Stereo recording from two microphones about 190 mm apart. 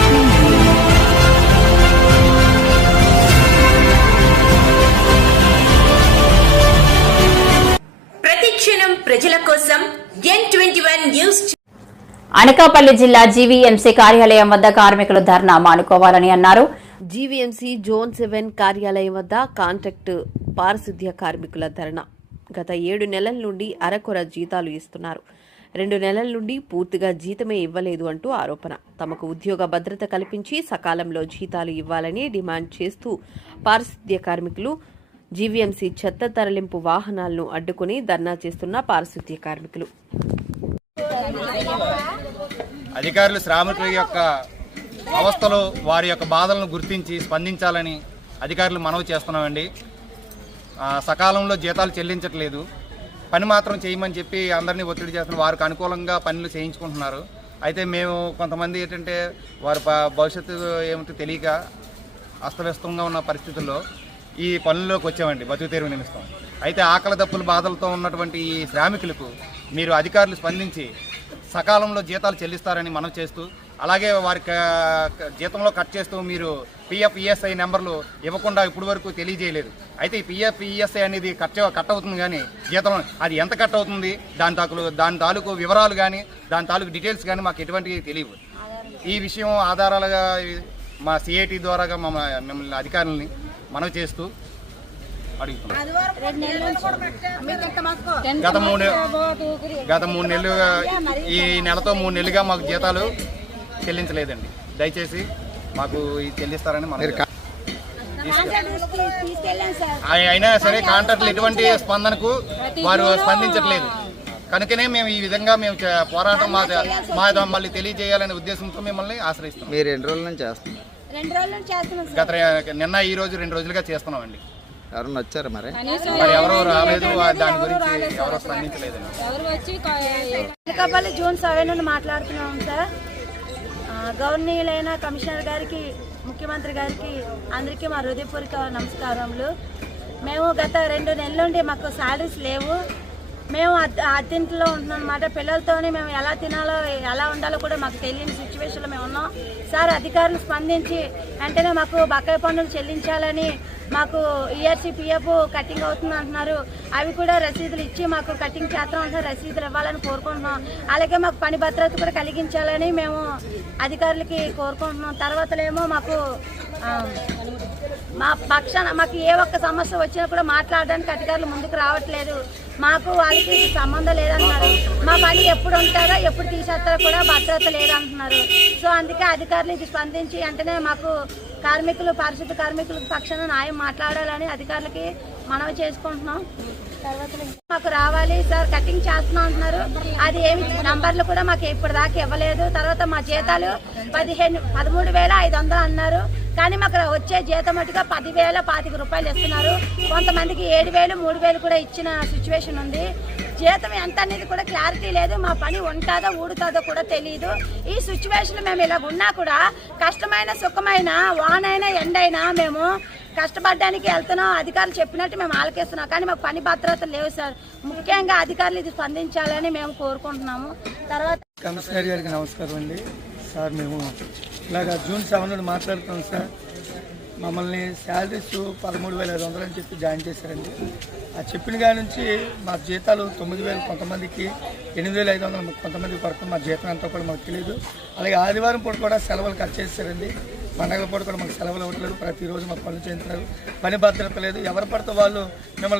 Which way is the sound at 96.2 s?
35° right (ahead or behind).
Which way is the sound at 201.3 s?
5° right (ahead or behind).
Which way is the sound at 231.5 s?
5° right (ahead or behind).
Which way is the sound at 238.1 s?
5° right (ahead or behind).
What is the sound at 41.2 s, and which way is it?
Chatter, 25° left (ahead or behind).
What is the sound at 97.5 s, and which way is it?
A woman's voice, 15° left (ahead or behind).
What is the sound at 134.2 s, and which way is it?
Speech, 5° right (ahead or behind).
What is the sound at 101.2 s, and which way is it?
Speech, 5° right (ahead or behind).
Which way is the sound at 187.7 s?
5° right (ahead or behind).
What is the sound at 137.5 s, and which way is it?
Speech, 5° right (ahead or behind).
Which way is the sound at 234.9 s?
5° right (ahead or behind).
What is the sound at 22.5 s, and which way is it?
Speech, centre (ahead or behind).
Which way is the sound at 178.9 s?
5° right (ahead or behind).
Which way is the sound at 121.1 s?
30° right (ahead or behind).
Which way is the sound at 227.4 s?
5° right (ahead or behind).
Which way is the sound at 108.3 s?
35° right (ahead or behind).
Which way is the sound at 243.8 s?
5° right (ahead or behind).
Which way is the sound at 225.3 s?
10° right (ahead or behind).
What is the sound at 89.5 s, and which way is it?
Speech, 5° right (ahead or behind).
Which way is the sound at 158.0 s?
5° right (ahead or behind).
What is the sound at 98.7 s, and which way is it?
Speech, centre (ahead or behind).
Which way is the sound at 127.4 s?
25° left (ahead or behind).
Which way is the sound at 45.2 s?
Centre (ahead or behind).